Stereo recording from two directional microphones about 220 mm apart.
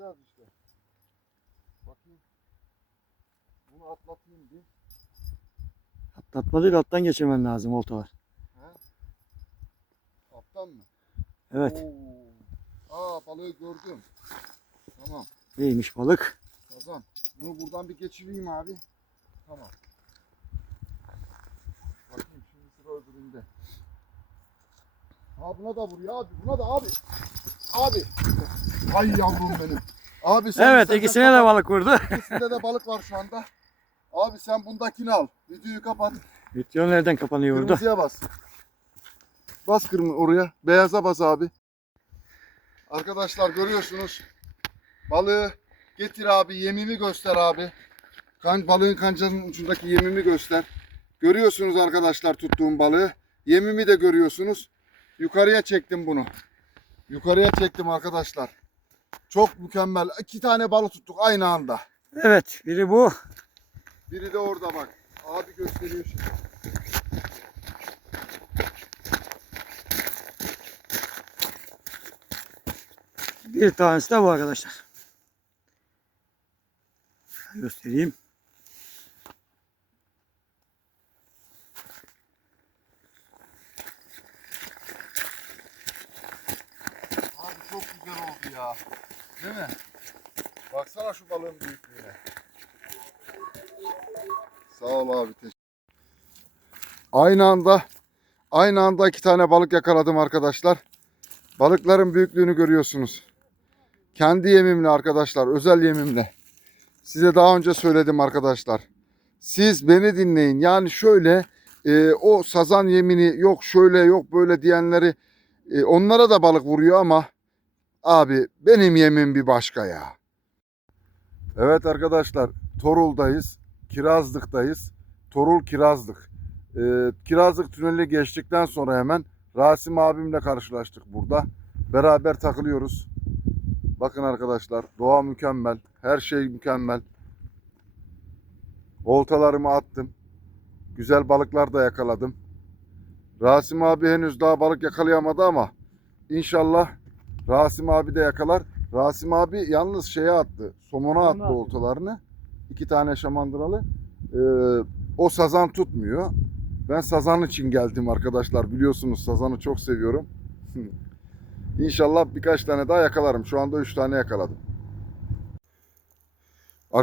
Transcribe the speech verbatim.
Biraz işte. Bakayım. Bunu atlatayım bir. Atlatma değil, alttan geçirmen lazım oltalar. He? Alttan mı? Evet. Oo. Aa, balığı gördüm. Tamam. Neymiş balık? Sazan. Bunu buradan bir geçireyim abi. Tamam. Bakayım şimdi sıra öbüründe. Ha, buna da vuruyor abi. Buna da abi. Abi. Ay yavrum benim. Abi sen evet, ikisine de balık vurdu. İkisinde de balık var şu anda. Abi sen bundakini al. Videoyu kapat. Video nereden kapanıyor burada? Kırmızıya bas. Bas kırmızı oraya. Beyaza bas abi. Arkadaşlar görüyorsunuz. Balığı getir abi. Yemimi göster abi. Kan, balığın kancanın ucundaki yemimi göster. Görüyorsunuz arkadaşlar tuttuğum balığı. Yemimi de görüyorsunuz. Yukarıya çektim bunu. Yukarıya çektim arkadaşlar. Çok mükemmel. İki tane balık tuttuk aynı anda. Evet, biri bu. Biri de orada bak. Abi gösteriyor şimdi. Bir tanesi de bu arkadaşlar. Göstereyim. Abi çok güzel oldu ya. Değil mi? Baksana şu balığın büyüklüğüne. Sağ ol abi. Aynı anda aynı anda iki tane balık yakaladım arkadaşlar. Balıkların büyüklüğünü görüyorsunuz. Kendi yemimle arkadaşlar, özel yemimle. Size daha önce söyledim arkadaşlar. Siz beni dinleyin. Yani şöyle e, o sazan yemini yok şöyle yok böyle diyenleri e, onlara da balık vuruyor ama abi benim yemim bir başka ya. Evet arkadaşlar, Torul'dayız. Kirazlık'tayız. Torul Kirazlık. Ee, Kirazlık tüneli geçtikten sonra hemen Rasim abimle karşılaştık burada. Beraber takılıyoruz. Bakın arkadaşlar, doğa mükemmel. Her şey mükemmel. Oltalarımı attım. Güzel balıklar da yakaladım. Rasim abi henüz daha balık yakalayamadı ama inşallah Rasim abi de yakalar. Rasim abi yalnız şeye attı. Somona attı oltalarını. İki tane şamandıralı. Ee, o sazan tutmuyor. Ben sazan için geldim arkadaşlar. Biliyorsunuz sazanı çok seviyorum. İnşallah birkaç tane daha yakalarım. Şu anda üç tane yakaladım.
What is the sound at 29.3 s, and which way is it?
Speech, 15° left (ahead or behind).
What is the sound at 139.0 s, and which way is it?
Speech, 10° right (ahead or behind).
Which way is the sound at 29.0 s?
30° left (ahead or behind).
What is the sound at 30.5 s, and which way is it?
A man's voice, centre (ahead or behind).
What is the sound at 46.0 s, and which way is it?
Speech, 45° left (ahead or behind).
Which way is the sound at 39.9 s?
Centre (ahead or behind).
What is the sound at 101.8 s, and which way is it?
Speech, centre (ahead or behind).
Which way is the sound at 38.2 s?
50° right (ahead or behind).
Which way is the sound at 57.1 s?
35° left (ahead or behind).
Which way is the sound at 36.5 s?
Centre (ahead or behind).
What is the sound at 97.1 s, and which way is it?
Speech, 10° left (ahead or behind).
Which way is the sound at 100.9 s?
40° right (ahead or behind).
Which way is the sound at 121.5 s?
10° right (ahead or behind).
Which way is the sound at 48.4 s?
45° left (ahead or behind).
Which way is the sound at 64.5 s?
50° right (ahead or behind).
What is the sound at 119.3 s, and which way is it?
Speech, centre (ahead or behind).